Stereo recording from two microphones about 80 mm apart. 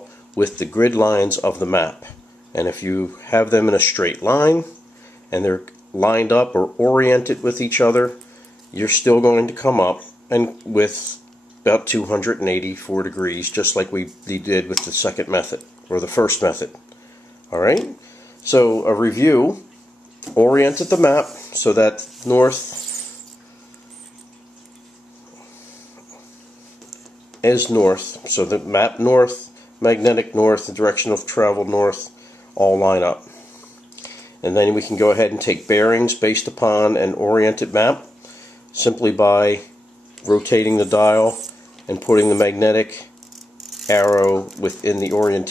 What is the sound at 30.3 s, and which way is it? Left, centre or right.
Speech, left.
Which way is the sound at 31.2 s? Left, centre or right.
Left.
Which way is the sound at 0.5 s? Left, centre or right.
Left.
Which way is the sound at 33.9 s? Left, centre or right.
Left.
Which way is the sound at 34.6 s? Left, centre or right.
Left.